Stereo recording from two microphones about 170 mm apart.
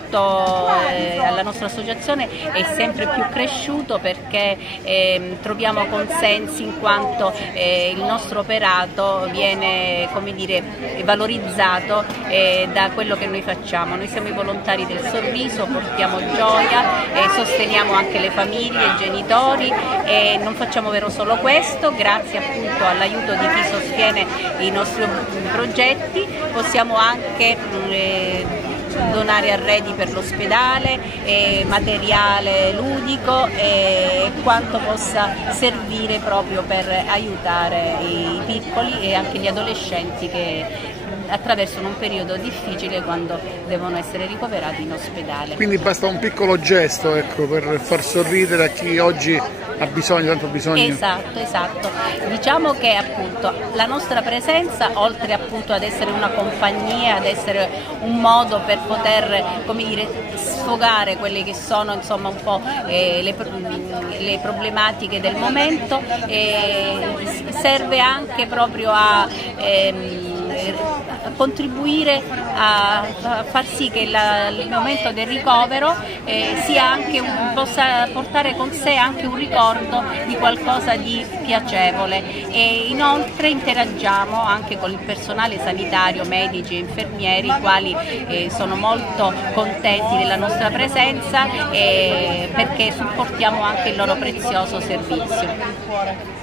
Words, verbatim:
alla nostra associazione è sempre più cresciuto perché eh, troviamo consensi in quanto eh, il nostro operato viene, come dire, valorizzato eh, da quello che noi facciamo. Noi siamo i volontari del sorriso, portiamo gioia, eh, sosteniamo anche le famiglie, i genitori e non facciamo vero solo questo, grazie appunto all'aiuto di chi sostiene i nostri progetti possiamo anche eh, donare arredi per l'ospedale, eh, materiale ludico e eh, quanto possa servire proprio per aiutare i piccoli e anche gli adolescenti che attraversano un periodo difficile quando devono essere ricoverati in ospedale. Quindi basta un piccolo gesto, ecco, per far sorridere a chi oggi ha bisogno, tanto bisogno. Esatto, esatto. Diciamo che appunto la nostra presenza, oltre appunto ad essere una compagnia, ad essere un modo per poter, come dire, sfogare quelle che sono insomma un po' eh, le, le problematiche del momento, eh, serve anche proprio a ehm, contribuire a, a far sì che la, il momento del ricovero eh, sia anche un, possa portare con sé anche un ricordo di qualcosa di piacevole e inoltre interagiamo anche con il personale sanitario, medici e infermieri, i quali eh, sono molto contenti della nostra presenza eh, perché supportiamo anche il loro prezioso servizio.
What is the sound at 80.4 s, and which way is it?
Speech, 5° left (ahead or behind).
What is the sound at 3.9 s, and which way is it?
Speech, centre (ahead or behind).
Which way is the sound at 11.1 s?
5° left (ahead or behind).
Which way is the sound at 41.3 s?
5° right (ahead or behind).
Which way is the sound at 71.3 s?
5° right (ahead or behind).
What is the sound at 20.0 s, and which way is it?
Speech, centre (ahead or behind).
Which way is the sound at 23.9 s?
Centre (ahead or behind).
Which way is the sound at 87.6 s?
Centre (ahead or behind).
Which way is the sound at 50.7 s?
Centre (ahead or behind).